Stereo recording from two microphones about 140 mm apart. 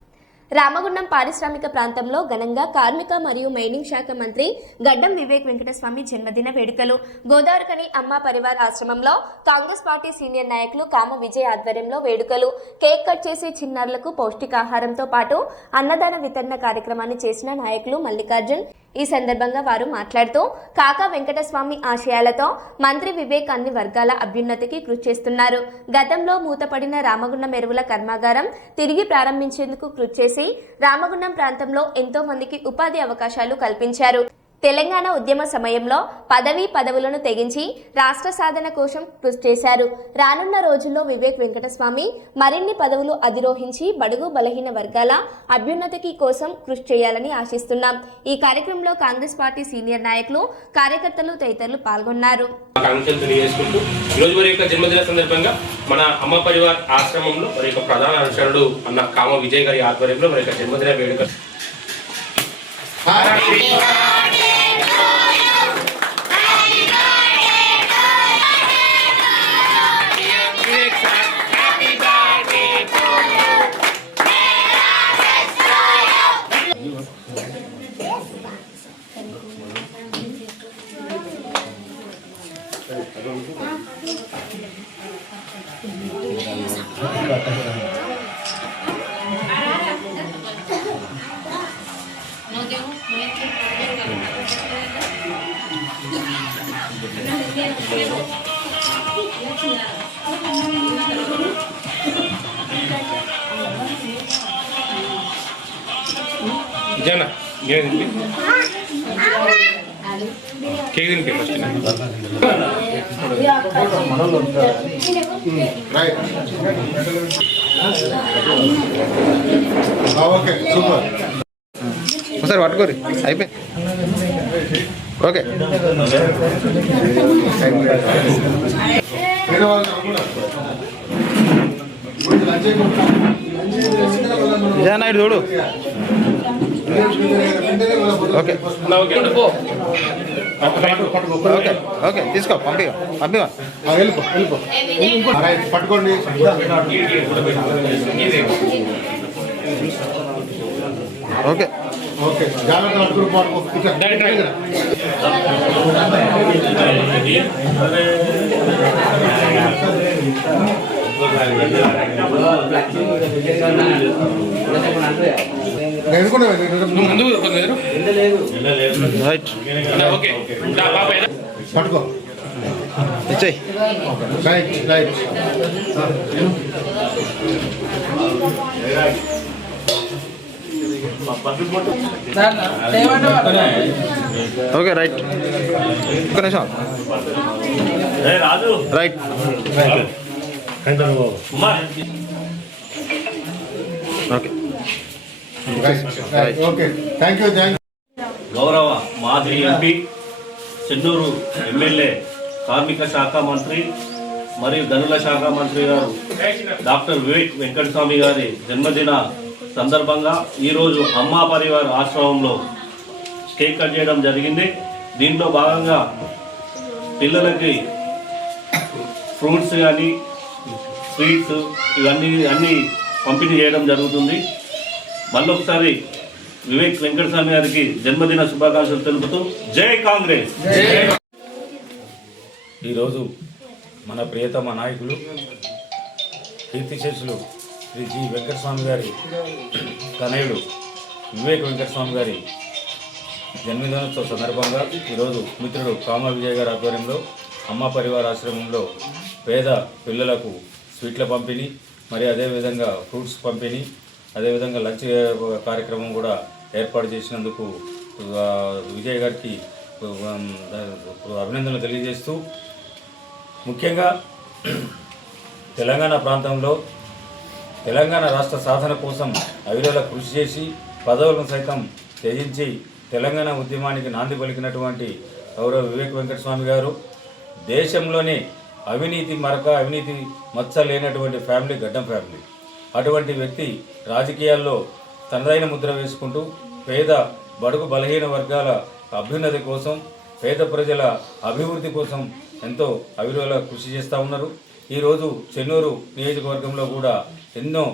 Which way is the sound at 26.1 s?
10° left (ahead or behind).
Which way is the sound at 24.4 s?
10° left (ahead or behind).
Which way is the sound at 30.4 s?
15° right (ahead or behind).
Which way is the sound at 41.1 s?
30° right (ahead or behind).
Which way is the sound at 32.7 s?
Centre (ahead or behind).